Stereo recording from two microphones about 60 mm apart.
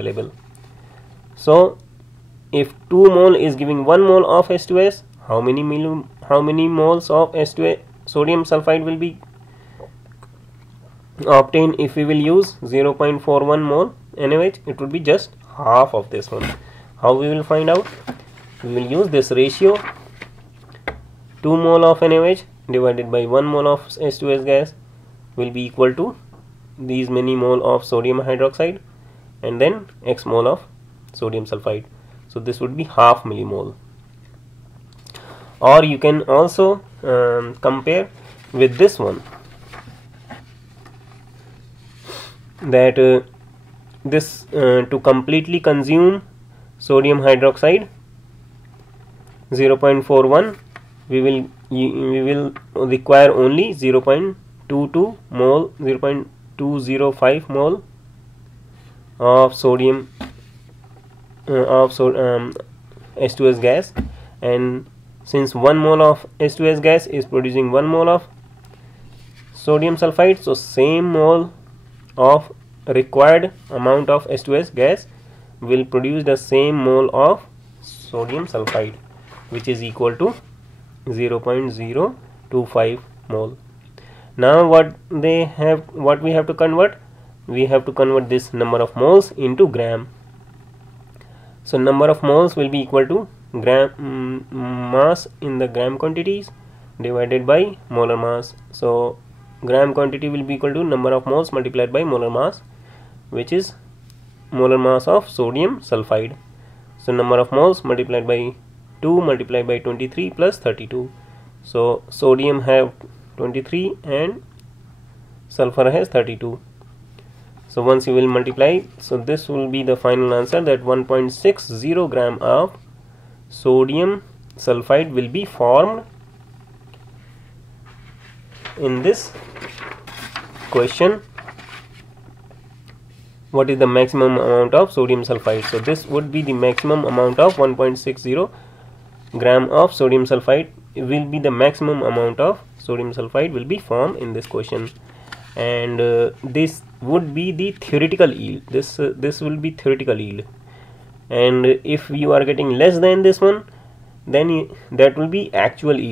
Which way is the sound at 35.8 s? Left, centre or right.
Left.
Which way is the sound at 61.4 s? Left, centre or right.
Centre.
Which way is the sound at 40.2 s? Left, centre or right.
Left.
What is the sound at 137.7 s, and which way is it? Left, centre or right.
Speech, left.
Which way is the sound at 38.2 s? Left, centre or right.
Centre.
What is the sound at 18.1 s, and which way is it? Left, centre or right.
Speech, left.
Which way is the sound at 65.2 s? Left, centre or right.
Left.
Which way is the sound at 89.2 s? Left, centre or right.
Left.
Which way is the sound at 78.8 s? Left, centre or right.
Left.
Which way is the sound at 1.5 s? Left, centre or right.
Centre.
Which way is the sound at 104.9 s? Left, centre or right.
Left.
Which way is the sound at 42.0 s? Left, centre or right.
Left.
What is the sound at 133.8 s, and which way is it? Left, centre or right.
Speech, left.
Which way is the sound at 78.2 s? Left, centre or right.
Left.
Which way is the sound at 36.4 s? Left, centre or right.
Left.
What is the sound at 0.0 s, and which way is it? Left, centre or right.
Speech, left.